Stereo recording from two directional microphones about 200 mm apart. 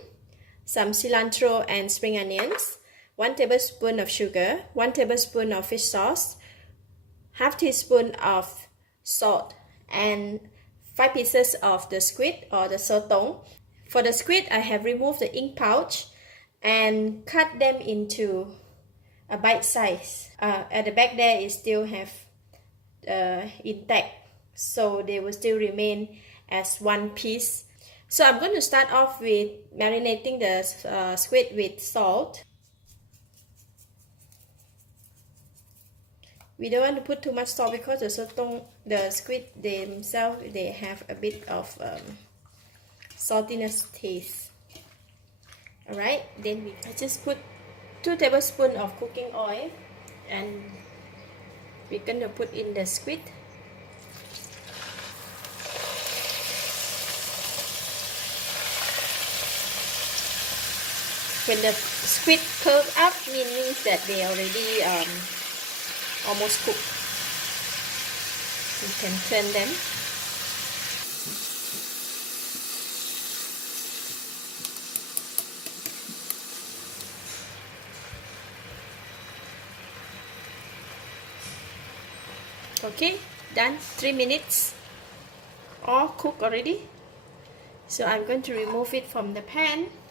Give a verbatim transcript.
some cilantro and spring onions, one tablespoon of sugar, one tablespoon of fish sauce, half teaspoon of salt, and five pieces of the squid or the sotong. For the squid, I have removed the ink pouch and cut them into a bite size. Uh, at the back there, it still have uh, intact, so they will still remain as one piece. So I'm going to start off with marinating the uh, squid with salt. We don't want to put too much salt because the sotong, the squid themselves, they have a bit of um, saltiness taste. Alright, then we I just put two tablespoons of cooking oil and we're going to put in the squid. When the squid curls up, it means that they already um, almost cooked. You can turn them. Okay, done. Three minutes. All cooked already. So I'm going to remove it from the pan.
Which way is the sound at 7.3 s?
45° right (ahead or behind).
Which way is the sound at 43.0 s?
45° right (ahead or behind).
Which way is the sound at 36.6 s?
45° right (ahead or behind).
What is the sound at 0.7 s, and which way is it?
Speech, 45° right (ahead or behind).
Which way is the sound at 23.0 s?
40° right (ahead or behind).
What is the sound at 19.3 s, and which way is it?
A woman's voice, 40° right (ahead or behind).